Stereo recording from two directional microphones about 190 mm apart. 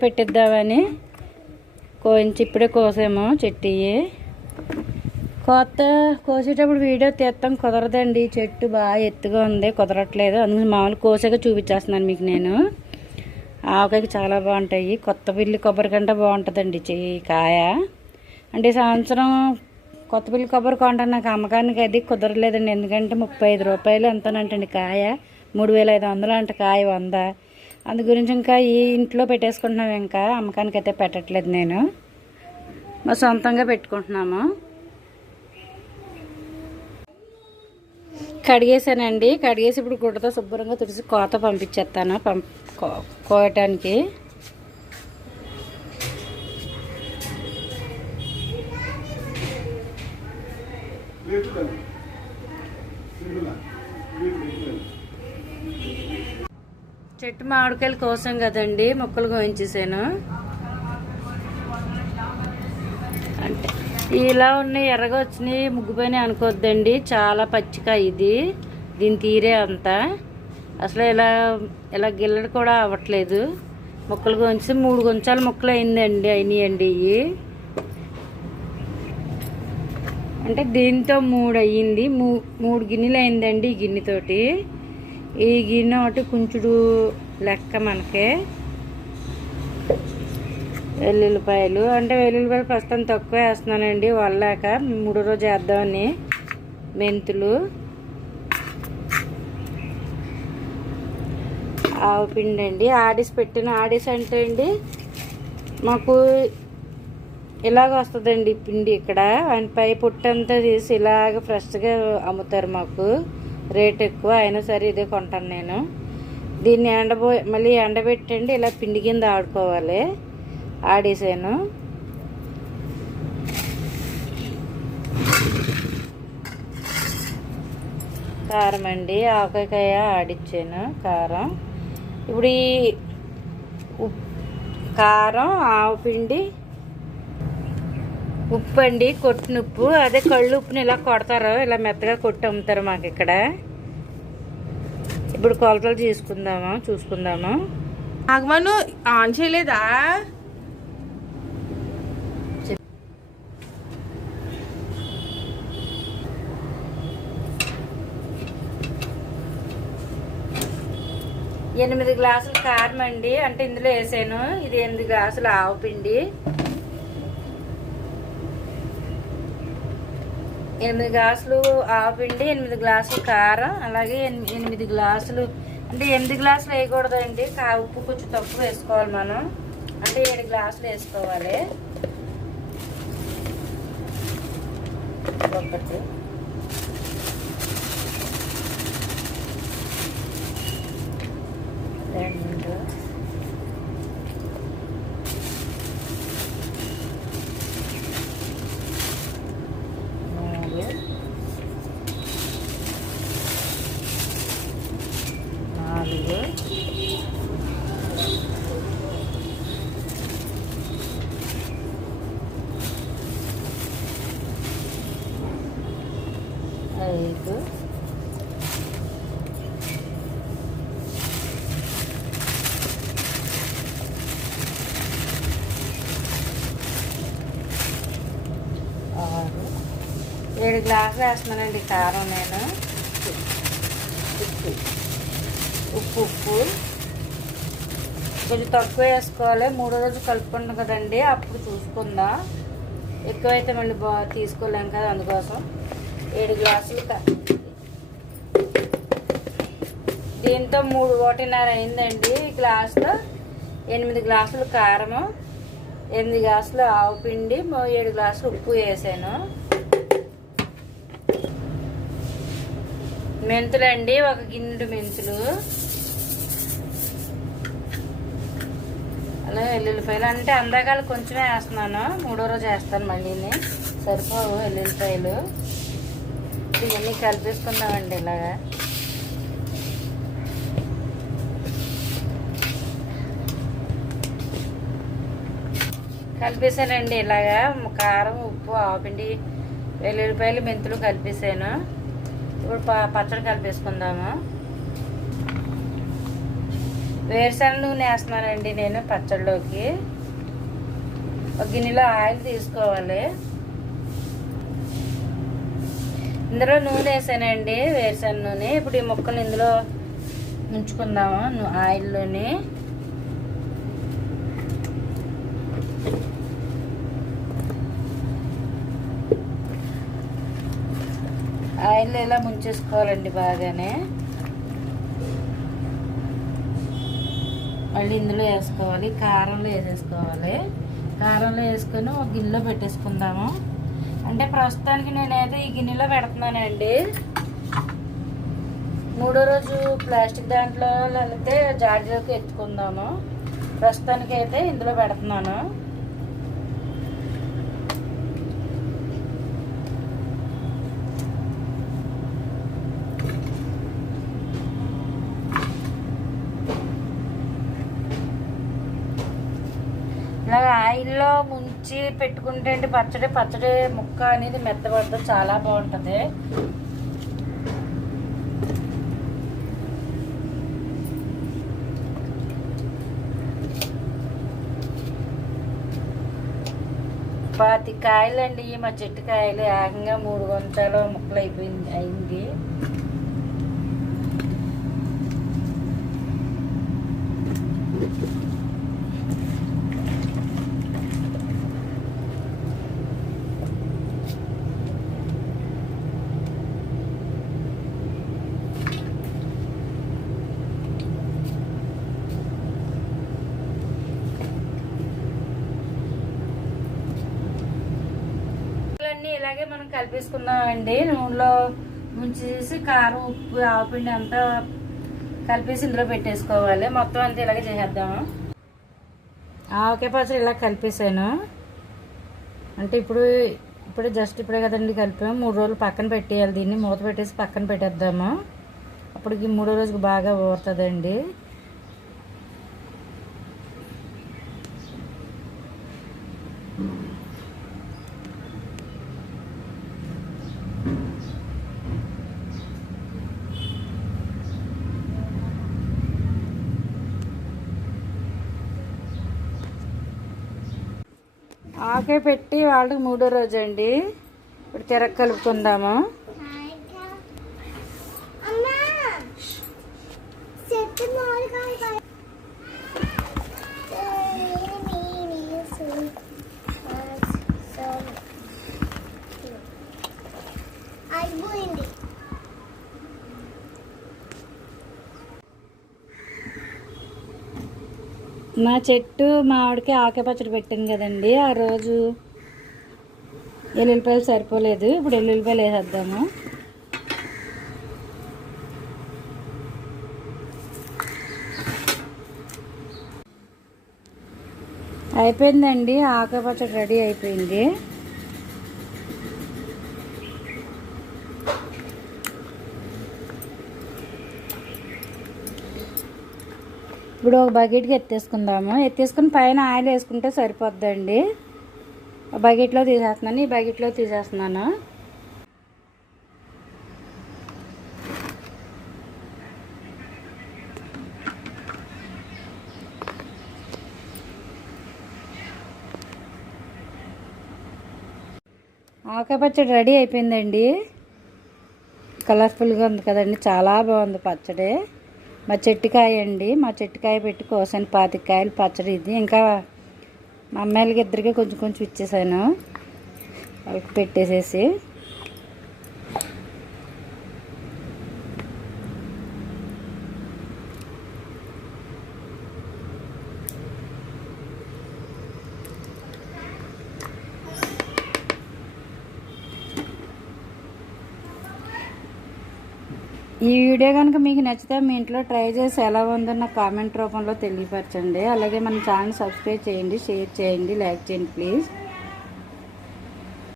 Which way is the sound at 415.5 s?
Centre (ahead or behind).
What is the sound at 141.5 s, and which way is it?
Speech, 10° right (ahead or behind).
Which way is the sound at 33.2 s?
5° right (ahead or behind).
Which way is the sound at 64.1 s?
10° right (ahead or behind).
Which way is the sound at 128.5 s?
Centre (ahead or behind).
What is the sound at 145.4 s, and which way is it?
Speech, 15° right (ahead or behind).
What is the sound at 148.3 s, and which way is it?
A woman's voice, 5° left (ahead or behind).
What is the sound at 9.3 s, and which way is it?
A woman's voice, 5° right (ahead or behind).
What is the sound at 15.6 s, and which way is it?
A woman's voice, 5° right (ahead or behind).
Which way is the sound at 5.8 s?
25° right (ahead or behind).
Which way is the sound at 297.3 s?
Centre (ahead or behind).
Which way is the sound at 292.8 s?
20° left (ahead or behind).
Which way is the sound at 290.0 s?
5° left (ahead or behind).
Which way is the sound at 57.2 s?
10° left (ahead or behind).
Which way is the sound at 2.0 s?
5° right (ahead or behind).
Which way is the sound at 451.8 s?
10° left (ahead or behind).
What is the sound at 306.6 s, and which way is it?
A woman's voice, centre (ahead or behind).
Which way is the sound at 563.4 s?
10° right (ahead or behind).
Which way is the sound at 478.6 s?
30° right (ahead or behind).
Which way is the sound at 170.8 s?
5° left (ahead or behind).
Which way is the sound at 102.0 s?
15° right (ahead or behind).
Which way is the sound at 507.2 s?
15° right (ahead or behind).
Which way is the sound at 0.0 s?
5° right (ahead or behind).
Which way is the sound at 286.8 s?
Centre (ahead or behind).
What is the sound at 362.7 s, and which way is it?
Speech, 5° left (ahead or behind).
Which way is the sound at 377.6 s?
5° left (ahead or behind).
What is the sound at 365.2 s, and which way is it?
Speech, 20° right (ahead or behind).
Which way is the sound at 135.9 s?
15° right (ahead or behind).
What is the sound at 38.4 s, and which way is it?
A woman's voice, centre (ahead or behind).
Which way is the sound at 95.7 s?
10° right (ahead or behind).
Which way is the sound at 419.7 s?
10° left (ahead or behind).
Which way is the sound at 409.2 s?
15° right (ahead or behind).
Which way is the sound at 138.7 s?
Centre (ahead or behind).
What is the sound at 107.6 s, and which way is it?
A woman's voice, 15° right (ahead or behind).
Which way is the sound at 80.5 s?
10° right (ahead or behind).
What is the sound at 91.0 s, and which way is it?
Speech, 15° right (ahead or behind).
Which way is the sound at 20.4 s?
10° right (ahead or behind).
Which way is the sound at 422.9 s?
10° left (ahead or behind).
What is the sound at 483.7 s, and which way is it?
A woman's voice, 20° right (ahead or behind).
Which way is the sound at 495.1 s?
15° right (ahead or behind).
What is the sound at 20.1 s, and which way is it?
Speech, 25° right (ahead or behind).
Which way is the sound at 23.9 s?
Centre (ahead or behind).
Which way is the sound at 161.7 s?
10° left (ahead or behind).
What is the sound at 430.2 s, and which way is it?
A woman's voice, 10° left (ahead or behind).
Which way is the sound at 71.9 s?
5° right (ahead or behind).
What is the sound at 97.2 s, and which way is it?
A woman's voice, 15° right (ahead or behind).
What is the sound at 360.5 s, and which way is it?
A woman's voice, 5° left (ahead or behind).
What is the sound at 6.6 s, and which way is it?
A woman's voice, 10° right (ahead or behind).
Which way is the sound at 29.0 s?
5° right (ahead or behind).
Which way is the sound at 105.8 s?
20° right (ahead or behind).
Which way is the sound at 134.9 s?
Centre (ahead or behind).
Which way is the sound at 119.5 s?
15° right (ahead or behind).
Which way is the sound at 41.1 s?
5° left (ahead or behind).